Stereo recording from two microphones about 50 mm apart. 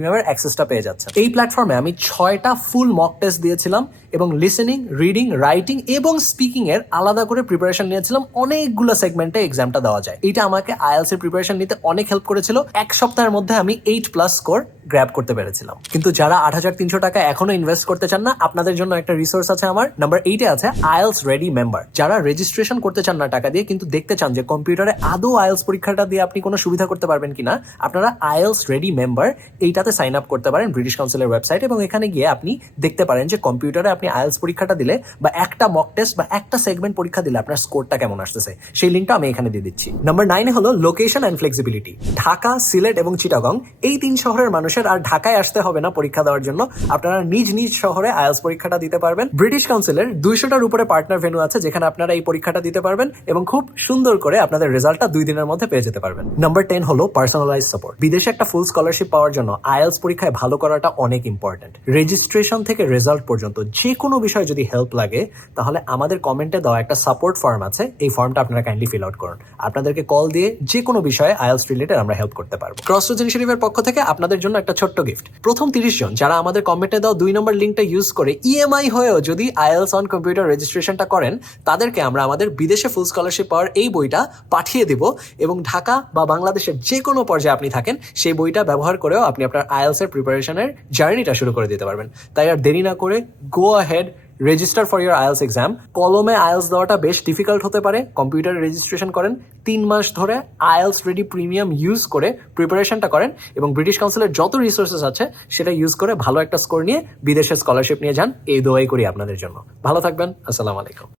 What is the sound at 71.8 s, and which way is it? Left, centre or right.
Speech, right.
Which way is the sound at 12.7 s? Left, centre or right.
Right.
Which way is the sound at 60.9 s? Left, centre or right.
Right.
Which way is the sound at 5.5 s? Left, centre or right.
Right.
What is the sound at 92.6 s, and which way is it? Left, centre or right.
Speech, right.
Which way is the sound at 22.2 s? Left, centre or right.
Right.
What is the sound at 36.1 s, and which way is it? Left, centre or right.
Speech, right.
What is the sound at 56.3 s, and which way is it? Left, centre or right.
Speech, right.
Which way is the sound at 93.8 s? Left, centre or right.
Right.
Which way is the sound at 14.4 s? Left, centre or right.
Right.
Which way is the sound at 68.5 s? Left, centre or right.
Right.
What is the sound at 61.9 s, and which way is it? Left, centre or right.
Speech, right.